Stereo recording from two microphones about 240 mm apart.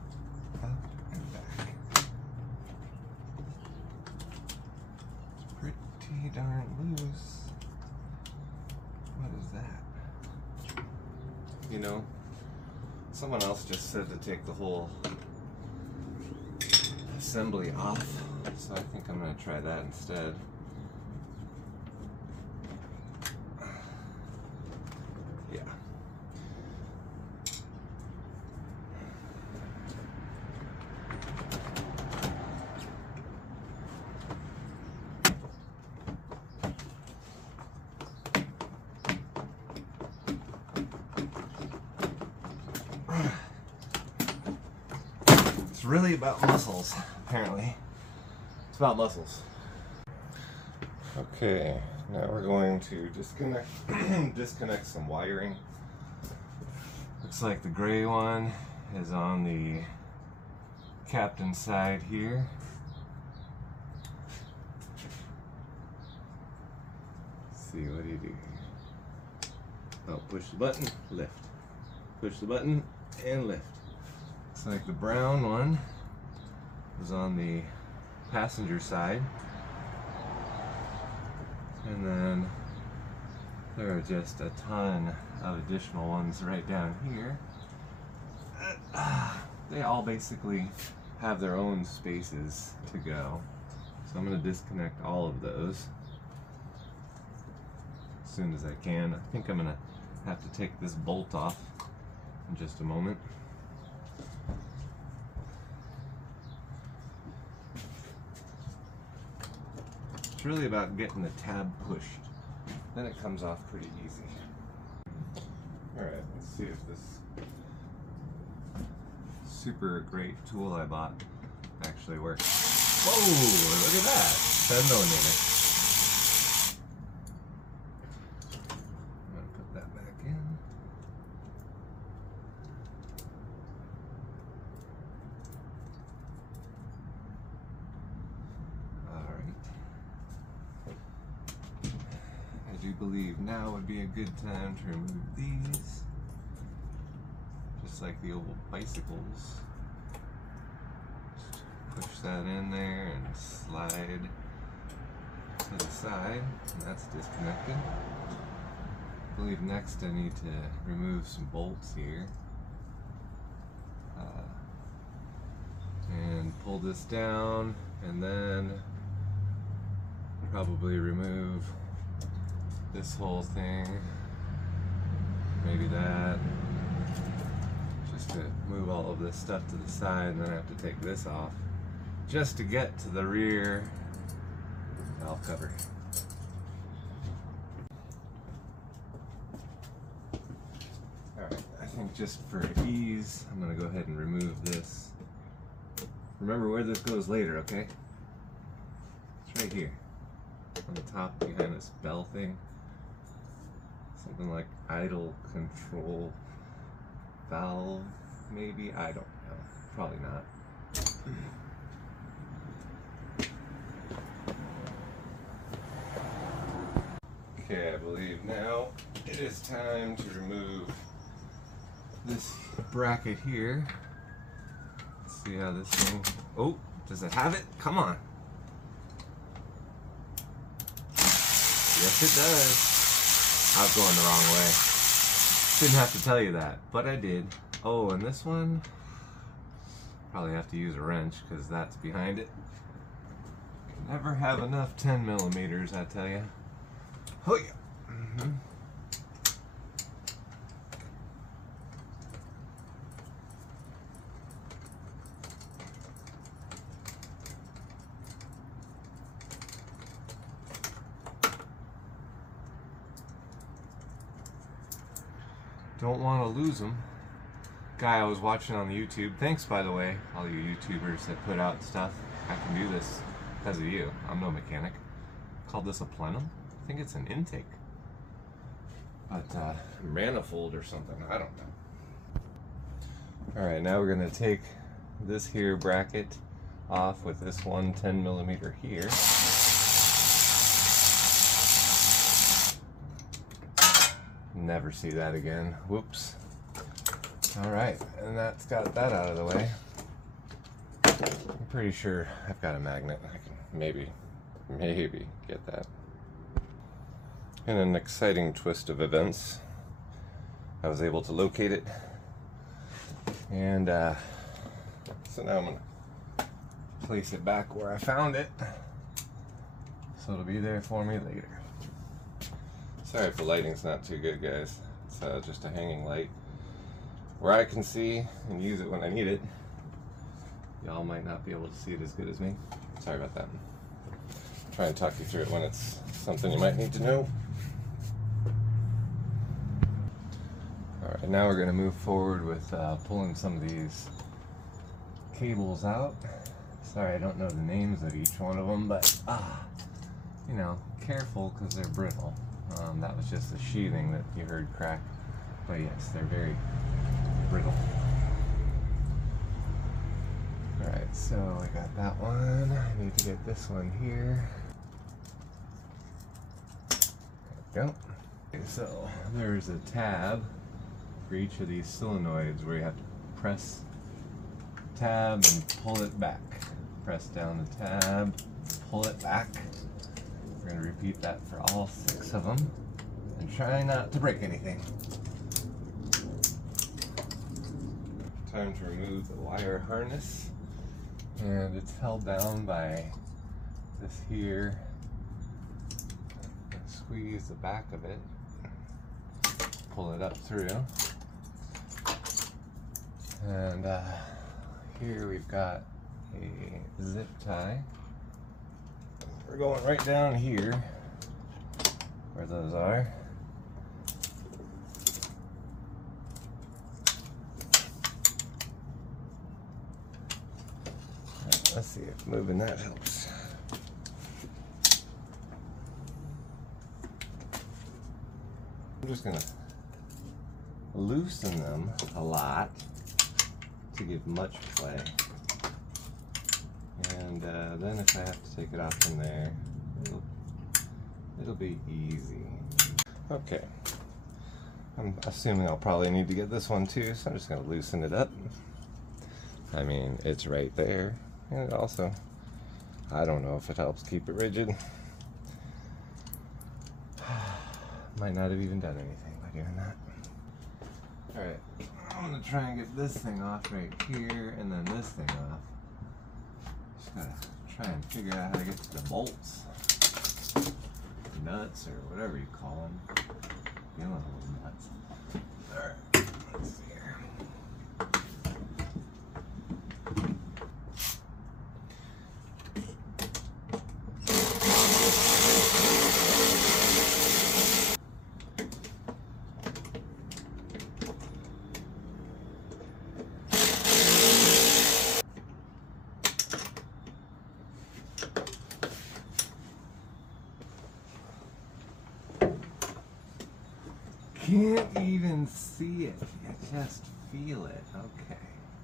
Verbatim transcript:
up and back. It's pretty darn loose. What is that? You know, someone else just said to take the whole assembly off, so I think I'm going to try that instead. Yeah. It's really about muscles, apparently. It's about muscles. Okay, now we're going to disconnect disconnect some wiring. Looks like the gray one is on the captain's side here. Let's see, what do you do here? Oh, push the button, lift. Push the button and lift. Looks like the brown one is on the passenger side. And then there are just a ton of additional ones right down here. Uh, they all basically have their own spaces to go. So I'm going to disconnect all of those as soon as I can. I think I'm going to have to take this bolt off in just a moment. It's really about getting the tab pushed. Then it comes off pretty easy. Alright, let's see if this super great tool I bought actually works. Whoa, look at that! ten millimeter. I'm going to put that back in. I do believe now would be a good time to remove these, just like the old bicycles. Just push that in there and slide to the side, and that's disconnected. I believe next I need to remove some bolts here uh, and pull this down, and then probably remove this whole thing, maybe that, just to move all of this stuff to the side, and then I have to take this off just to get to the rear valve cover. Alright, I think just for ease, I'm going to go ahead and remove this. Remember where this goes later, okay? It's right here, on the top behind this bell thing. Something like idle control valve, maybe? I don't know. Probably not. Okay, I believe now it is time to remove this bracket here. Let's see how this thing... Oh, does it have it? Come on. Yes, it does. I was going the wrong way. Didn't have to tell you that, but I did. Oh, and this one, probably have to use a wrench because that's behind it. Never have enough ten millimeters, I tell you. Oh yeah. Mm-hmm. Don't want to lose them. Guy I was watching on the YouTube, thanks by the way, all you YouTubers that put out stuff. I can do this because of you. I'm no mechanic. Called this a plenum? I think it's an intake. But uh, manifold or something, I don't know. Alright, now we're going to take this here bracket off with this one ten millimeter here. Never see that again. Whoops. Alright, and that's got that out of the way. I'm pretty sure I've got a magnet. I can maybe, maybe get that. In an exciting twist of events, I was able to locate it. And uh, so now I'm going to place it back where I found it. So it'll be there for me later. Sorry if the lighting's not too good, guys. It's uh, just a hanging light. Where I can see and use it when I need it. Y'all might not be able to see it as good as me. Sorry about that. I'll try and talk you through it when it's something you might need to know. Alright, now we're going to move forward with uh, pulling some of these cables out. Sorry, I don't know the names of each one of them, but ah, you know, careful because they're brittle. Um, that was just the sheathing that you heard crack. But yes, they're very brittle. Alright, so I got that one. I need to get this one here. There we go. Okay, so there's a tab for each of these solenoids where you have to press tab and pull it back. Press down the tab, pull it back. We're going to repeat that for all six of them and try not to break anything. Time to remove the wire harness, and it's held down by this here. Squeeze the back of it, pull it up through, and uh, here we've got a zip tie. We're going right down here where those are. Right, let's see if moving that helps. I'm just gonna loosen them a lot to give much play. And uh, then if I have to take it off from there, it'll, it'll be easy. Okay, I'm assuming I'll probably need to get this one too, so I'm just going to loosen it up. I mean, it's right there, and it also, I don't know if it helps keep it rigid. Might not have even done anything by doing that. Alright, I'm going to try and get this thing off right here, and then this thing off. Just gotta try and figure out how to get to the bolts, nuts, or whatever you call them. Feeling a little nuts. Alright, let's see here. Can't even see it, you just feel it. Okay.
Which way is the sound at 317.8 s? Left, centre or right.
Centre.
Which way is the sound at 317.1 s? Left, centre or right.
Right.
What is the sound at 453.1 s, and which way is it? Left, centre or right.
Speech, centre.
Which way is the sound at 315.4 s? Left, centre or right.
Right.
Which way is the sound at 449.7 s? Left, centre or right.
Centre.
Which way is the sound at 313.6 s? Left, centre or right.
Centre.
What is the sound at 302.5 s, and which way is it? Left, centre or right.
Speech, centre.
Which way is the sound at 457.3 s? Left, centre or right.
Left.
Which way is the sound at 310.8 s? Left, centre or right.
Centre.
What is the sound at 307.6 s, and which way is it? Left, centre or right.
Speech, centre.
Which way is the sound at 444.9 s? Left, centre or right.
Centre.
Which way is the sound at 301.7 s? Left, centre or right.
Centre.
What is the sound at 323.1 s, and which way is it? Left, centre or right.
Speech, right.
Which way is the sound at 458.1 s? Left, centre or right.
Centre.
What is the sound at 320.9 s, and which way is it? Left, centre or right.
Speech, centre.